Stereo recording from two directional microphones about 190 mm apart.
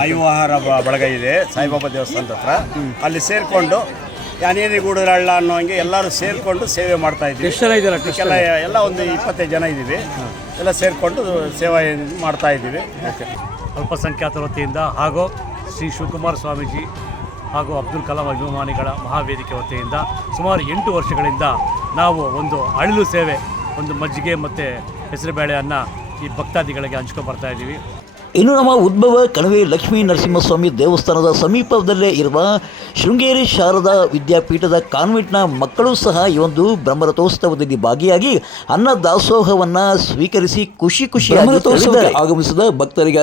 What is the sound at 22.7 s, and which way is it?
Speech, 5° right (ahead or behind).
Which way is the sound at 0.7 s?
5° left (ahead or behind).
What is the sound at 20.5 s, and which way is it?
Speech, 5° right (ahead or behind).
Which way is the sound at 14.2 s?
5° right (ahead or behind).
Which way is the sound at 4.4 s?
5° right (ahead or behind).